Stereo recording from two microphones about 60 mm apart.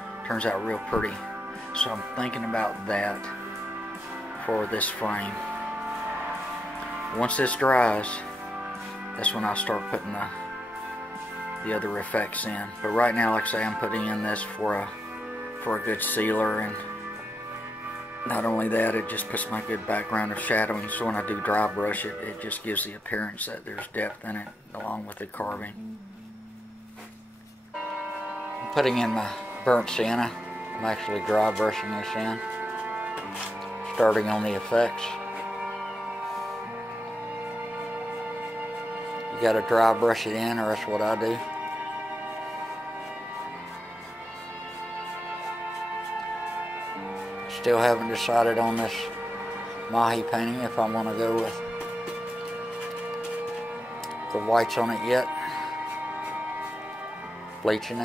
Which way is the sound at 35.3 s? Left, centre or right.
Centre.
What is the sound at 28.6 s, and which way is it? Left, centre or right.
Speech, centre.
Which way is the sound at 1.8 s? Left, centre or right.
Centre.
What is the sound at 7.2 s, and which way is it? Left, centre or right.
Speech, left.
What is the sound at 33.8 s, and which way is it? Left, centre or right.
Speech, centre.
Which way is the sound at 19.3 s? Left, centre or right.
Left.